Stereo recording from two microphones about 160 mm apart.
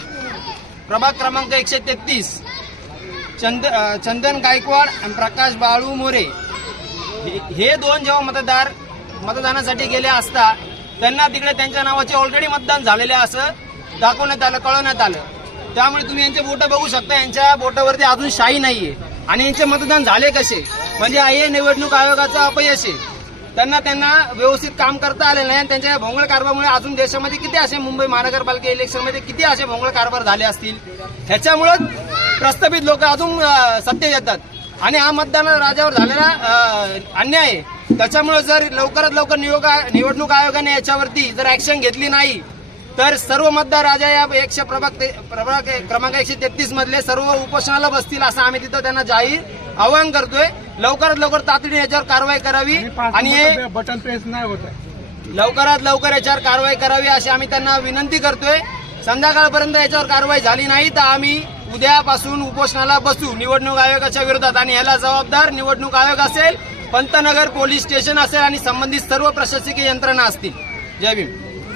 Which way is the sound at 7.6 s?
10° right (ahead or behind).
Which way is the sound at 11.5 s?
10° right (ahead or behind).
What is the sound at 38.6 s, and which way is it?
Speech, 35° right (ahead or behind).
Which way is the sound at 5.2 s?
10° right (ahead or behind).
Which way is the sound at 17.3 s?
5° right (ahead or behind).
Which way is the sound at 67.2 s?
10° right (ahead or behind).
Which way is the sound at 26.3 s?
35° right (ahead or behind).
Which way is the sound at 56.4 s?
35° right (ahead or behind).